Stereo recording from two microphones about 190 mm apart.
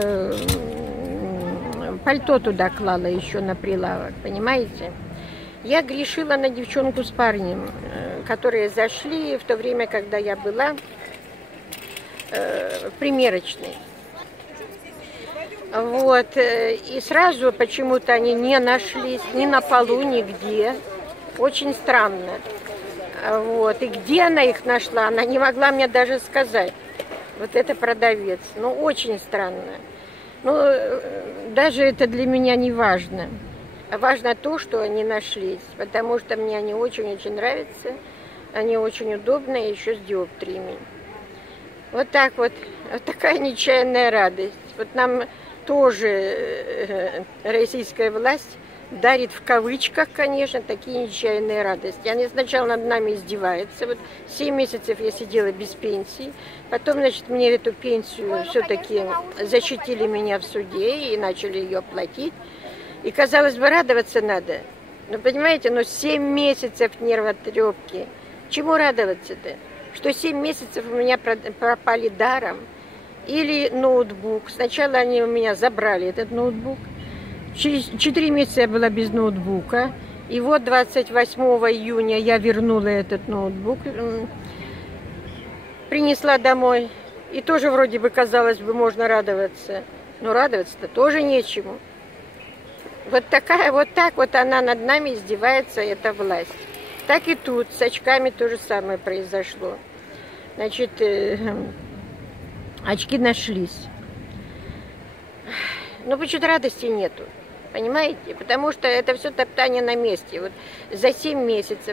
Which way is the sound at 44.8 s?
5° right (ahead or behind).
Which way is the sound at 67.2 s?
5° right (ahead or behind).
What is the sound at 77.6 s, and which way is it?
Speech, 5° right (ahead or behind).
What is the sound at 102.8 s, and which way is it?
Speech, 5° right (ahead or behind).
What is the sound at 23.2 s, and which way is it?
Speech, 5° right (ahead or behind).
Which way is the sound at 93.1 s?
5° right (ahead or behind).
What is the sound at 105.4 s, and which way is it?
Speech, 5° right (ahead or behind).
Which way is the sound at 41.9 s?
5° right (ahead or behind).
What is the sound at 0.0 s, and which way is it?
Music, 5° right (ahead or behind).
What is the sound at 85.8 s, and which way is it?
Speech, 5° right (ahead or behind).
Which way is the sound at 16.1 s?
5° right (ahead or behind).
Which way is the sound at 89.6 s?
5° right (ahead or behind).